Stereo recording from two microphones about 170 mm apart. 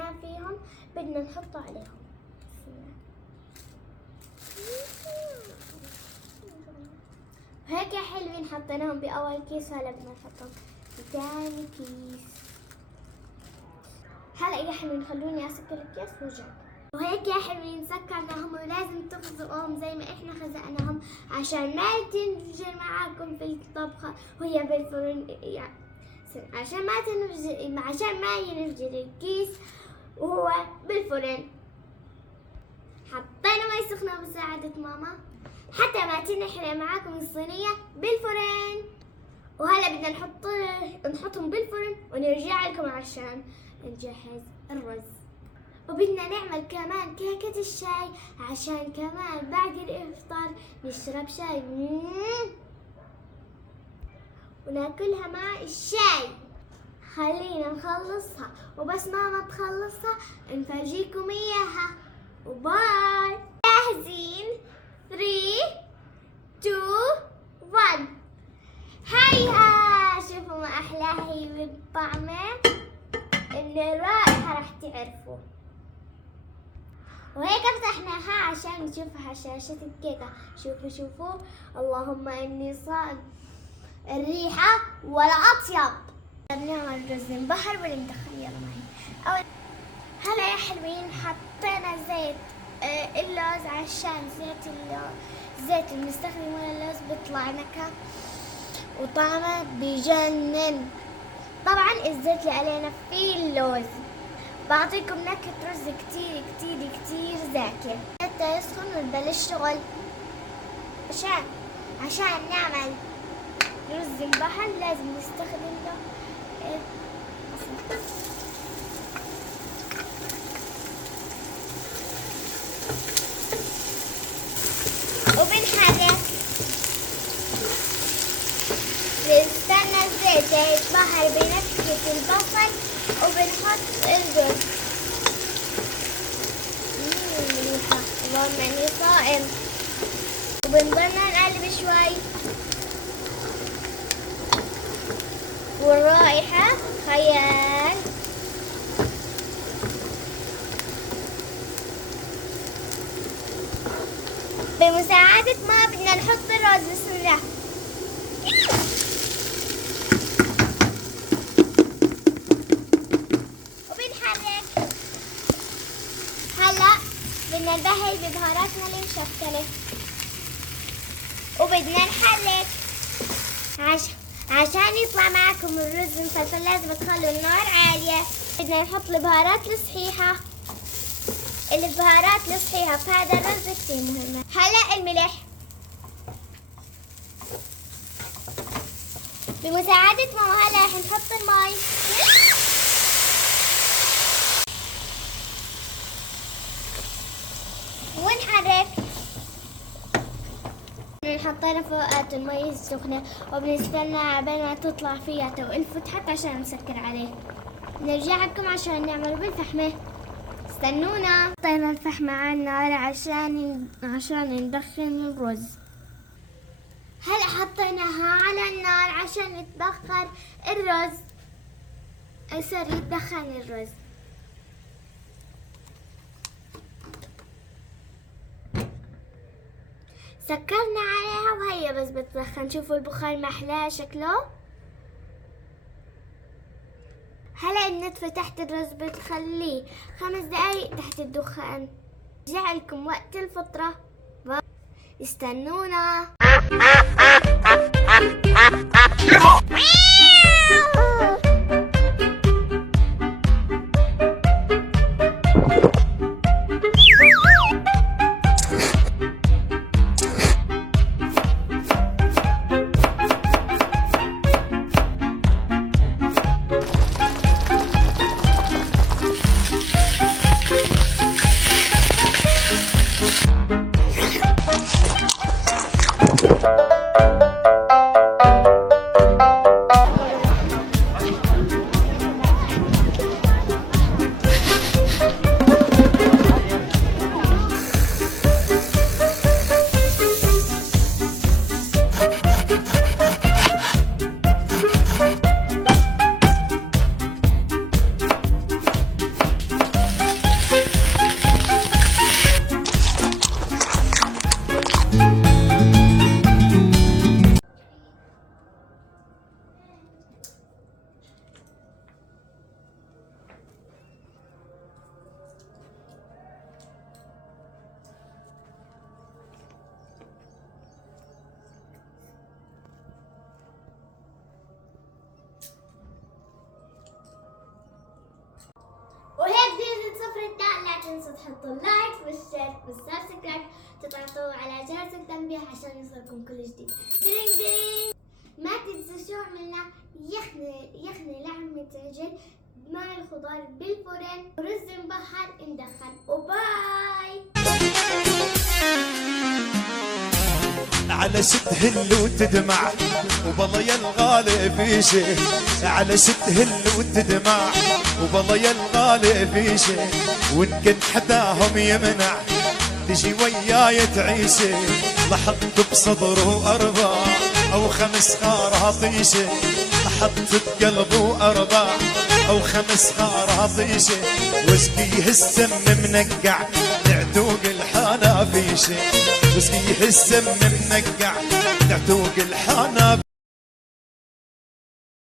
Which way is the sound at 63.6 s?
10° left (ahead or behind).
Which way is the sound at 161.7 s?
15° left (ahead or behind).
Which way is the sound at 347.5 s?
Centre (ahead or behind).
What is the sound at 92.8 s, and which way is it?
Child singing, 20° left (ahead or behind).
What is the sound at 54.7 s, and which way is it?
A child's voice, 10° left (ahead or behind).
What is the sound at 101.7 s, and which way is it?
A child's voice, 15° left (ahead or behind).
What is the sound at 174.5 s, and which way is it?
Speech, 45° left (ahead or behind).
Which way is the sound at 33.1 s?
10° left (ahead or behind).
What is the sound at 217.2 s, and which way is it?
A child's voice, 30° right (ahead or behind).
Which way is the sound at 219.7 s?
10° right (ahead or behind).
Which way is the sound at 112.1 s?
15° left (ahead or behind).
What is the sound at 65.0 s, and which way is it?
A child's voice, 10° left (ahead or behind).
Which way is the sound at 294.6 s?
Centre (ahead or behind).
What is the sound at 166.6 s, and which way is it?
Frying, 25° left (ahead or behind).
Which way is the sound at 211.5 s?
15° right (ahead or behind).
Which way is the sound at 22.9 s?
10° left (ahead or behind).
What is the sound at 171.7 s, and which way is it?
Speech, 40° left (ahead or behind).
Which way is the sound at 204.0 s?
30° left (ahead or behind).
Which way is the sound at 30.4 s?
10° left (ahead or behind).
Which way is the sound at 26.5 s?
10° left (ahead or behind).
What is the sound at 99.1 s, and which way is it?
Child singing, 25° left (ahead or behind).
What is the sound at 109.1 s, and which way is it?
A child's voice, 15° left (ahead or behind).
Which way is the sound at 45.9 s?
10° left (ahead or behind).